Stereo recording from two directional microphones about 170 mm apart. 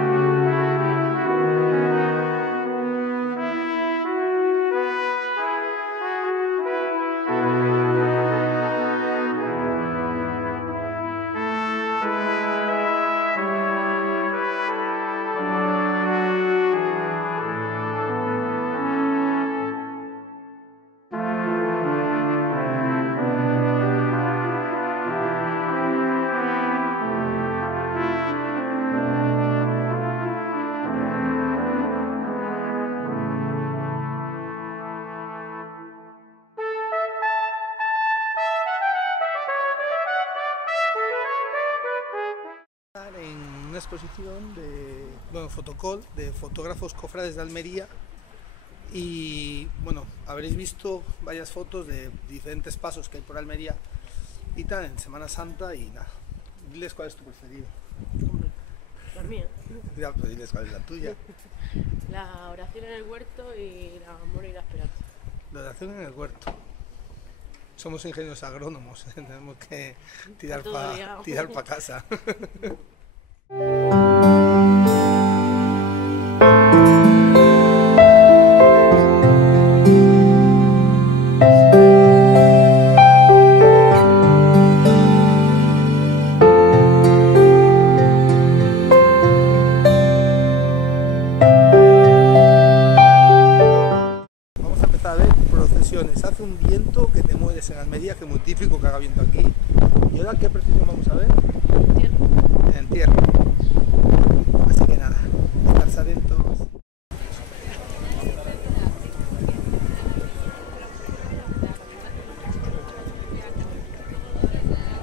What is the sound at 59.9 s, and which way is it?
Speech, 15° left (ahead or behind).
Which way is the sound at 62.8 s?
Centre (ahead or behind).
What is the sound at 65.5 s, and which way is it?
Speech, 15° left (ahead or behind).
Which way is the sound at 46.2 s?
10° left (ahead or behind).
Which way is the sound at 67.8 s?
10° left (ahead or behind).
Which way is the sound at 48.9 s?
10° left (ahead or behind).